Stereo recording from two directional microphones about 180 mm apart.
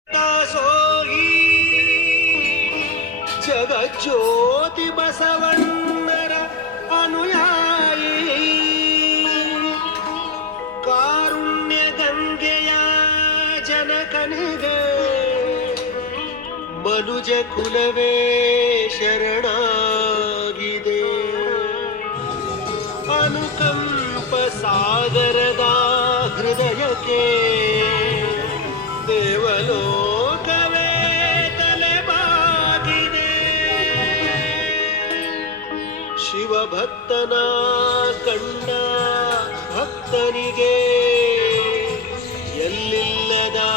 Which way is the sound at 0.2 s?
35° left (ahead or behind).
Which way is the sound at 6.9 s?
35° left (ahead or behind).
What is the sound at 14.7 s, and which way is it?
Music, 35° left (ahead or behind).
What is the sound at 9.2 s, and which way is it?
Music, 35° left (ahead or behind).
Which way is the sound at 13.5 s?
35° left (ahead or behind).